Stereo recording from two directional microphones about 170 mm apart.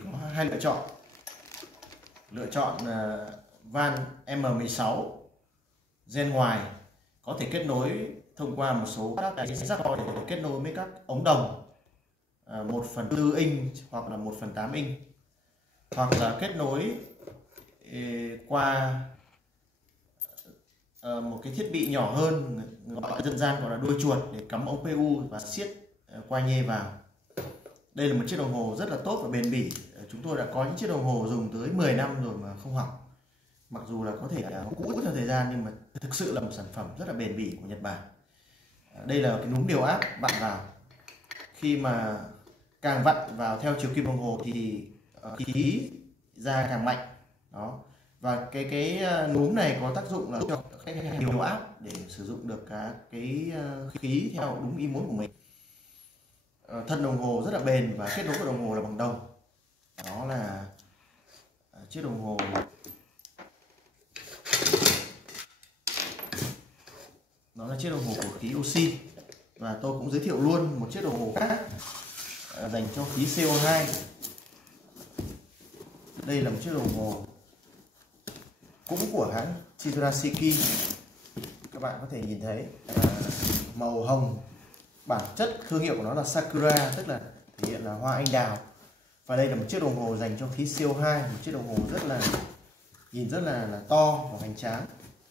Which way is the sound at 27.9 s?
5° right (ahead or behind).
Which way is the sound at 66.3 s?
5° right (ahead or behind).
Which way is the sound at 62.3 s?
20° right (ahead or behind).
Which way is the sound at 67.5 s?
Centre (ahead or behind).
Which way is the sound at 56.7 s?
Centre (ahead or behind).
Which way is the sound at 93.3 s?
15° left (ahead or behind).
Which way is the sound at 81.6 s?
15° left (ahead or behind).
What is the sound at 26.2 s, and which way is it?
Speech, 5° right (ahead or behind).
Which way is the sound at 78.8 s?
10° left (ahead or behind).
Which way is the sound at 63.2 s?
5° right (ahead or behind).